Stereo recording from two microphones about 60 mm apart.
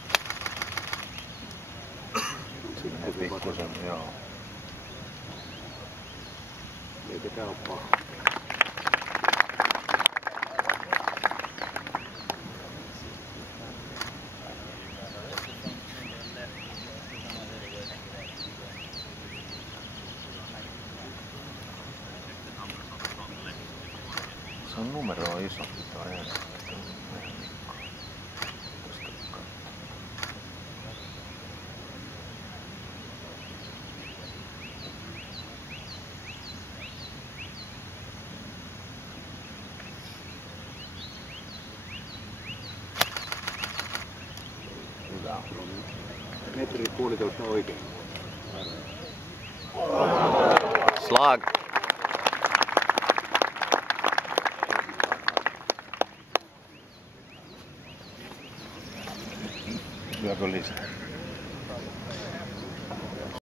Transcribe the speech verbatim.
Sitten pikkusen, joo. Ei pitää ole paha. Se on numero on iso, pitää äänestää. Metri puolitoista oikein. Slag. Lyökö lisää?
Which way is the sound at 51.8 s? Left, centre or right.
Right.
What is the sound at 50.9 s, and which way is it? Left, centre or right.
Run, right.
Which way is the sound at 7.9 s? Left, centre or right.
Right.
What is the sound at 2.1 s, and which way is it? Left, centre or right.
Cough, centre.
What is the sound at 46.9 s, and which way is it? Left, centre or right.
Speech, left.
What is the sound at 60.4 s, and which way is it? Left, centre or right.
Speech, right.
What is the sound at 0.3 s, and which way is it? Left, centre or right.
Engine, left.